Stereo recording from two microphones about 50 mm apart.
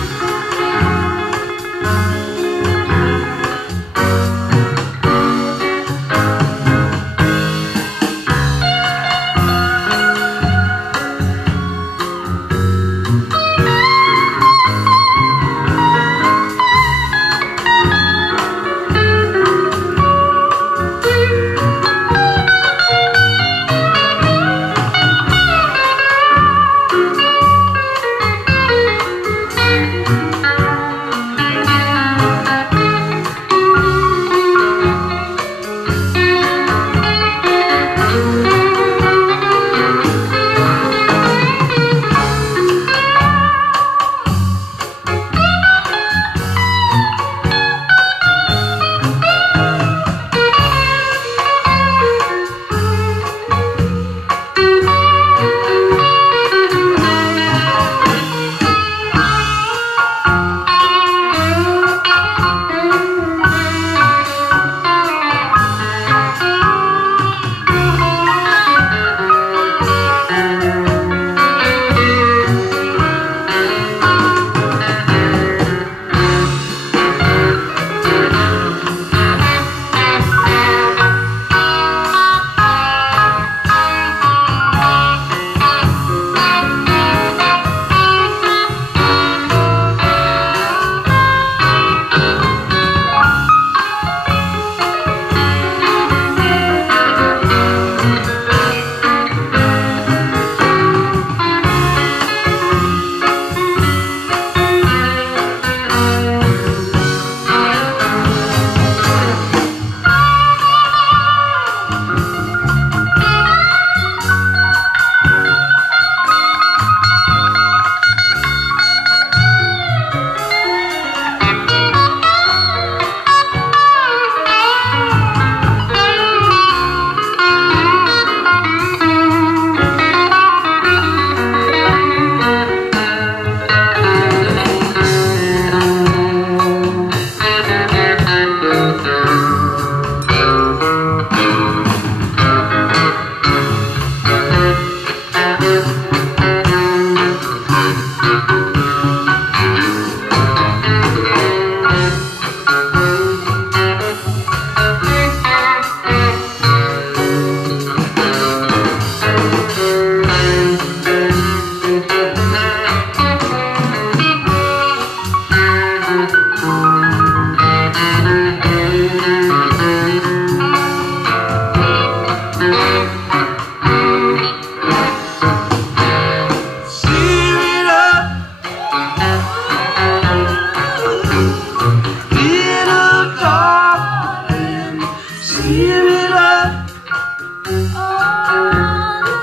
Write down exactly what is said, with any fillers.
Give it up.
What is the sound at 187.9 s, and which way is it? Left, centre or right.
Music, centre.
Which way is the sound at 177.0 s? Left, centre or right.
Centre.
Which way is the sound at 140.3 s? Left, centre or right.
Left.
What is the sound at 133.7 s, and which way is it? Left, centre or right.
Music, centre.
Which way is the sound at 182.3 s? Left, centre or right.
Centre.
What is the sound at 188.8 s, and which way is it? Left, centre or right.
Music, right.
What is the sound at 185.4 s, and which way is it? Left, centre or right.
Music, right.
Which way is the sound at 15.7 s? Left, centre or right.
Centre.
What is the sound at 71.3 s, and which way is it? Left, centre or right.
Music, centre.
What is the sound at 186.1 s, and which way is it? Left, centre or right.
Music, centre.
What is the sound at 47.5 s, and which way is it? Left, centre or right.
Music, centre.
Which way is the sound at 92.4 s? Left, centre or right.
Centre.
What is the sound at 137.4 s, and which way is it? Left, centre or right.
Music, centre.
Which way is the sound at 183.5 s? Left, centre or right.
Right.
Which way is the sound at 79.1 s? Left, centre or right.
Right.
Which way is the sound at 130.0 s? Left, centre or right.
Centre.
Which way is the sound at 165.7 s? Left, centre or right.
Centre.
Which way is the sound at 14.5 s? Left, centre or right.
Right.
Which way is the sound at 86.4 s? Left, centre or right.
Centre.